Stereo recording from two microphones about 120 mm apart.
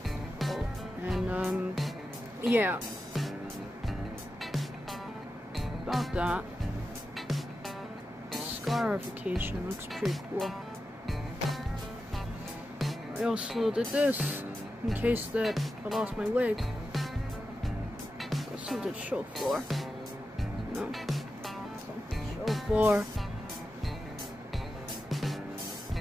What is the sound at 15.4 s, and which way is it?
Speech, centre (ahead or behind).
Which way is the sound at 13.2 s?
5° right (ahead or behind).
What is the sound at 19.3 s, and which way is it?
Speech, centre (ahead or behind).